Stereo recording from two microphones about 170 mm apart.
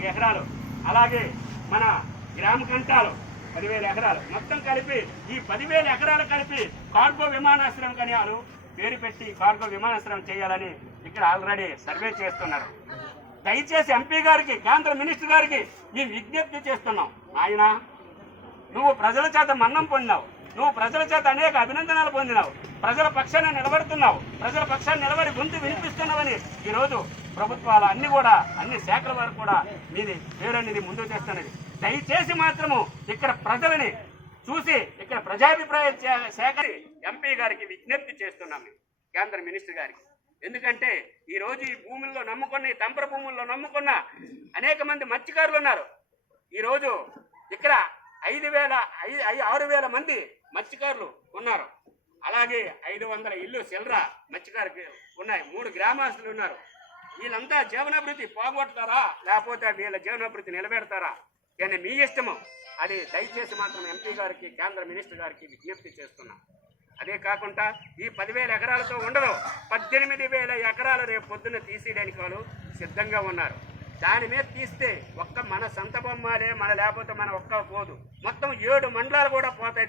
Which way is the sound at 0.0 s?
50° left (ahead or behind).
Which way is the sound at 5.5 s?
55° left (ahead or behind).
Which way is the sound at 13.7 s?
20° right (ahead or behind).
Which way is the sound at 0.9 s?
45° left (ahead or behind).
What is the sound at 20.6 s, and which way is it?
A man's voice, 20° left (ahead or behind).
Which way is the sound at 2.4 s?
50° left (ahead or behind).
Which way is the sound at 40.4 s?
5° right (ahead or behind).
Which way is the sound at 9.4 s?
10° left (ahead or behind).